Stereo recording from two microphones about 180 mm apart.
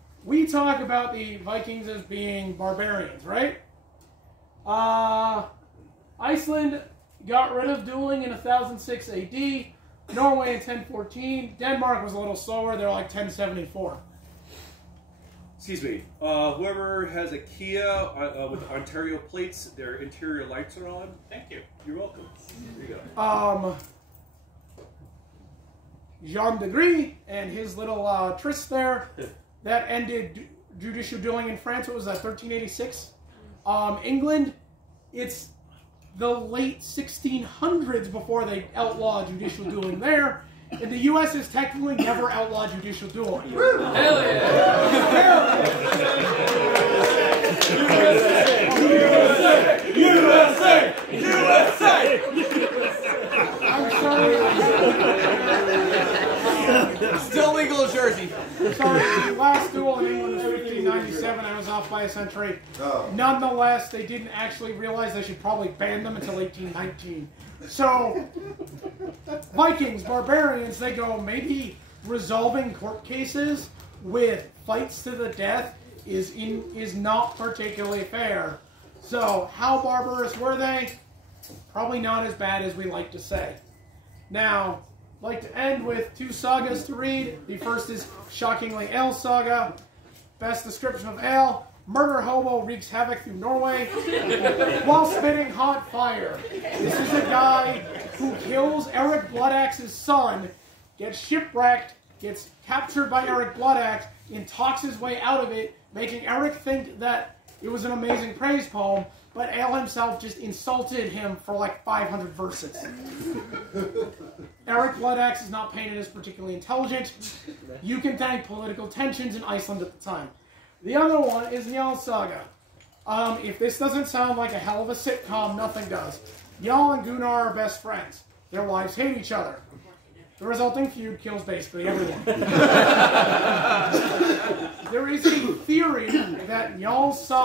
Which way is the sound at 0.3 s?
20° right (ahead or behind).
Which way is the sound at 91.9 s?
25° right (ahead or behind).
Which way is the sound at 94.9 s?
20° right (ahead or behind).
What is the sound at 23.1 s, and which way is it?
Speech, 25° right (ahead or behind).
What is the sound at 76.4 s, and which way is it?
Speech, 25° right (ahead or behind).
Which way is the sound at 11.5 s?
25° right (ahead or behind).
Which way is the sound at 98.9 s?
20° right (ahead or behind).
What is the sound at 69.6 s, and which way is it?
Speech, 25° right (ahead or behind).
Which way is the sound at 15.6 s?
60° left (ahead or behind).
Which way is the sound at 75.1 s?
20° right (ahead or behind).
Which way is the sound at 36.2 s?
25° right (ahead or behind).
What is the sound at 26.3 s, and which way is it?
Speech, 25° right (ahead or behind).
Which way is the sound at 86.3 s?
20° right (ahead or behind).